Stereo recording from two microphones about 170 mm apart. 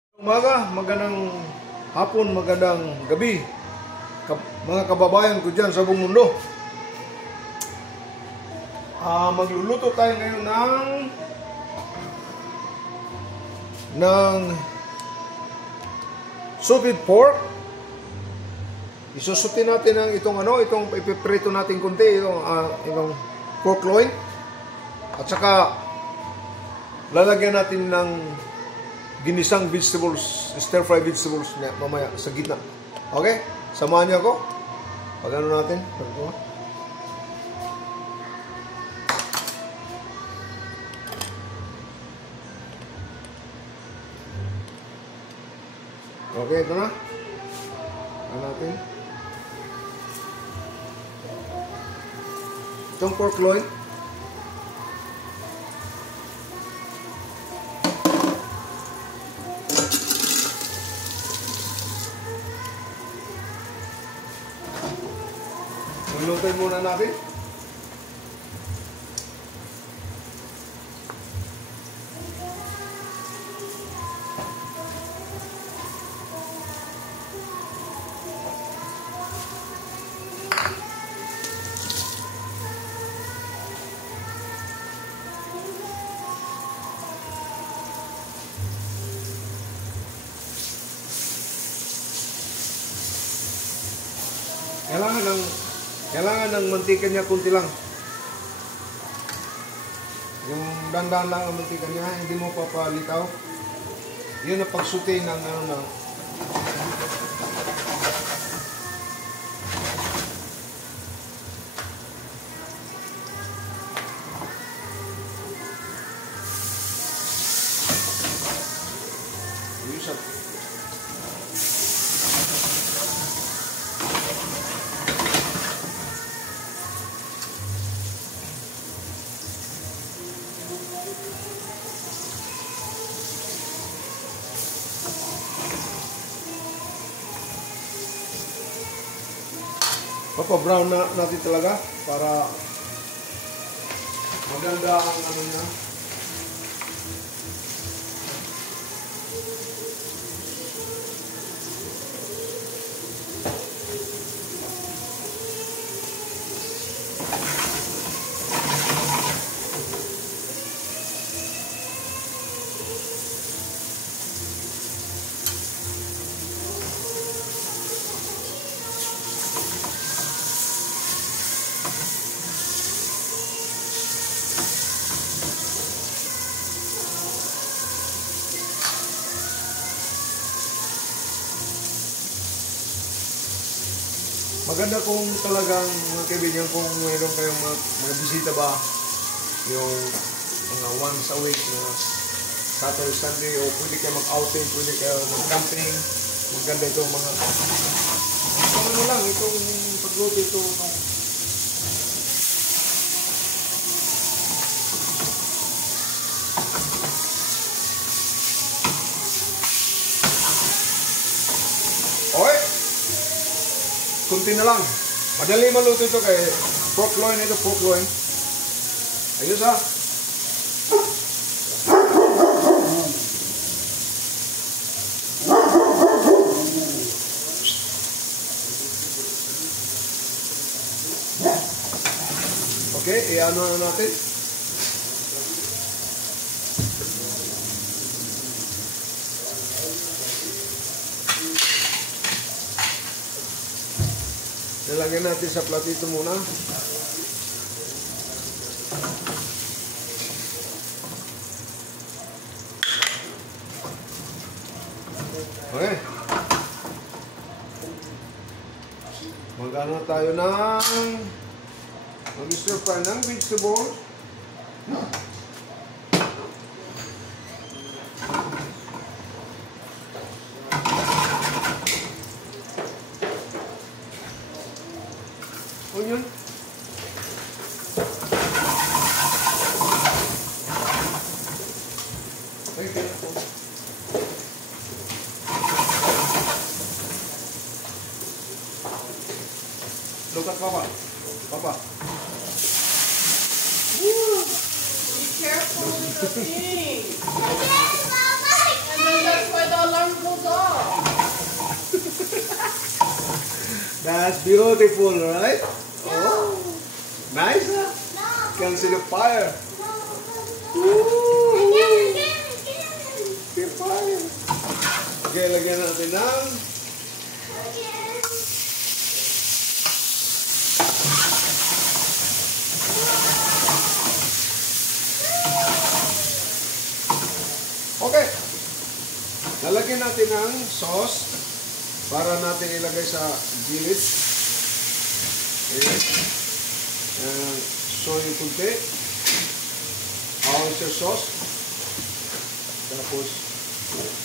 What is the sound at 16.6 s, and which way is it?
A man's voice, 10° left (ahead or behind).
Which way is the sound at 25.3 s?
10° left (ahead or behind).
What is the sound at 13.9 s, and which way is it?
Speech, 25° left (ahead or behind).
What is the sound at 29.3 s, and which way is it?
A man's voice, 10° left (ahead or behind).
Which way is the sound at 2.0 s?
15° left (ahead or behind).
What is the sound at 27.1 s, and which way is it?
Speech, 10° left (ahead or behind).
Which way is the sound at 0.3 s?
15° left (ahead or behind).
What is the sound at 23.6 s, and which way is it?
Speech, 20° left (ahead or behind).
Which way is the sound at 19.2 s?
25° left (ahead or behind).